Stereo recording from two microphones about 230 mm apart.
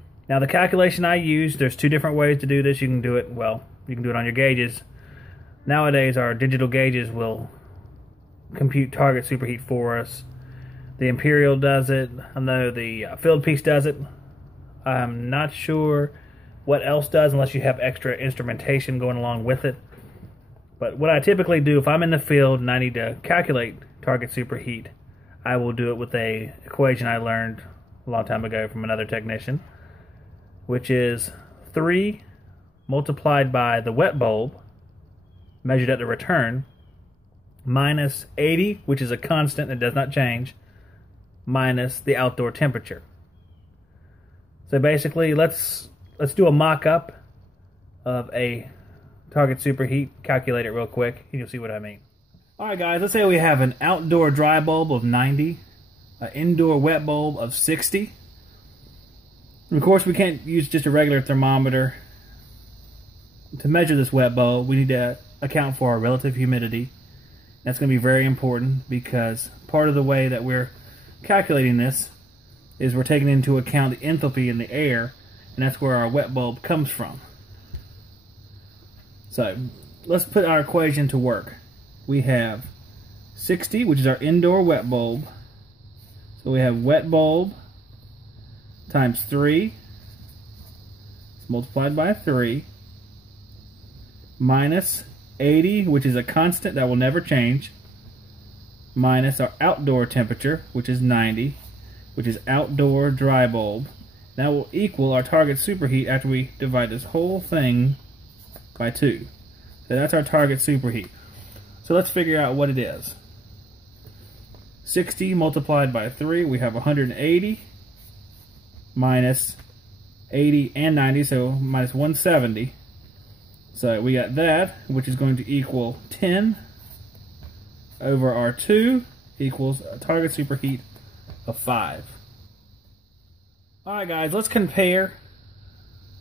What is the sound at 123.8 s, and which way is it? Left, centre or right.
Speech, right.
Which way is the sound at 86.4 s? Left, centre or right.
Right.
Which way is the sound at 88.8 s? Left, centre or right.
Right.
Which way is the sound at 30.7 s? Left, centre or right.
Centre.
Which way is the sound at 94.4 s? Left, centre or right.
Right.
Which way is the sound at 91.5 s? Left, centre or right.
Right.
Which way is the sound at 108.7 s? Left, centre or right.
Right.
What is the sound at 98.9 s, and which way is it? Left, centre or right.
Speech, right.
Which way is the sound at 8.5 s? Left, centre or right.
Centre.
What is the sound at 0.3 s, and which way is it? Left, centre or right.
Speech, centre.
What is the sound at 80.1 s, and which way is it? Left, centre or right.
Speech, right.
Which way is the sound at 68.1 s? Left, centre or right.
Right.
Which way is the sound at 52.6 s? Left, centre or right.
Right.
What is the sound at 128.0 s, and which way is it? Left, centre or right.
Speech, right.